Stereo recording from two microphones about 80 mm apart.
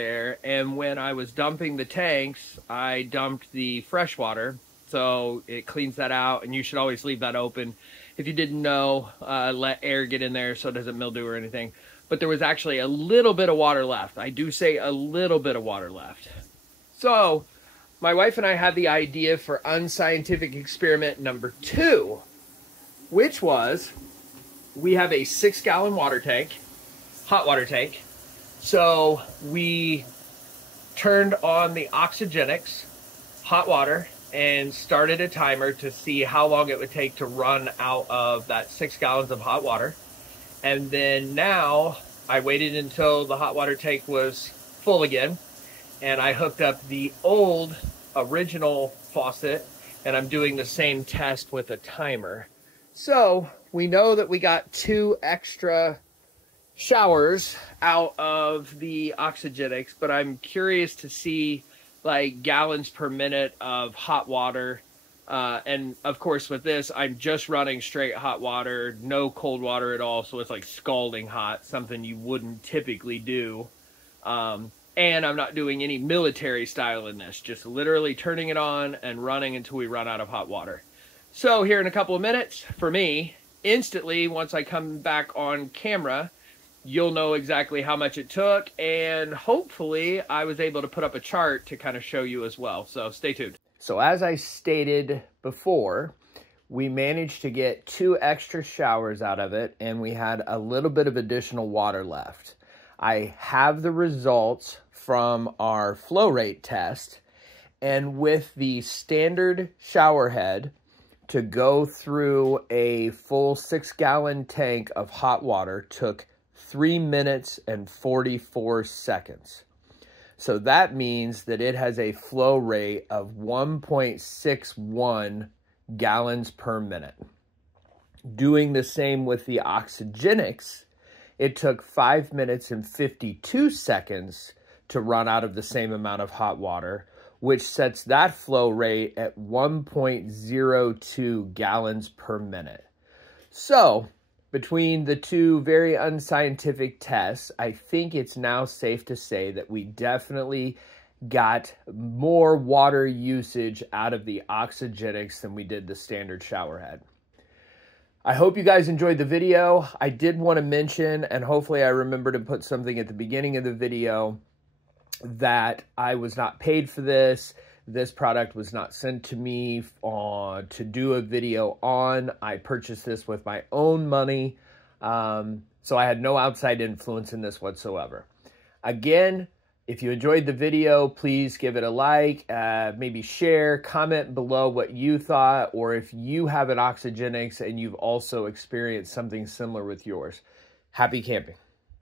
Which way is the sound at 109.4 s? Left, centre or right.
Right.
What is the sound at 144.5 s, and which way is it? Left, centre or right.
Speech, right.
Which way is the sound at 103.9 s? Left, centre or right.
Right.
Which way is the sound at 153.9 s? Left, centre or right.
Right.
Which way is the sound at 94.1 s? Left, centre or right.
Centre.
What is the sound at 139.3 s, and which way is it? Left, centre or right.
Speech, right.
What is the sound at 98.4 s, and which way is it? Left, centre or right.
Speech, right.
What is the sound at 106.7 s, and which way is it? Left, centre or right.
Speech, right.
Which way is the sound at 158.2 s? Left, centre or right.
Right.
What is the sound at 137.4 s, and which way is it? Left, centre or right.
Speech, right.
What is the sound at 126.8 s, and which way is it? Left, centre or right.
Speech, right.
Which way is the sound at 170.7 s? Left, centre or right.
Right.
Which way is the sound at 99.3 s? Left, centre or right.
Right.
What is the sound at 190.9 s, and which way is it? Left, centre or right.
Speech, right.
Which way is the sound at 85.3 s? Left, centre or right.
Centre.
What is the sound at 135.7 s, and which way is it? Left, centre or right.
Speech, right.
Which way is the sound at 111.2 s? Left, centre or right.
Right.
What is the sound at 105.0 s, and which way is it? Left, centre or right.
Speech, right.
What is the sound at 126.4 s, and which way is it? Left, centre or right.
Speech, right.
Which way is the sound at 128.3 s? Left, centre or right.
Right.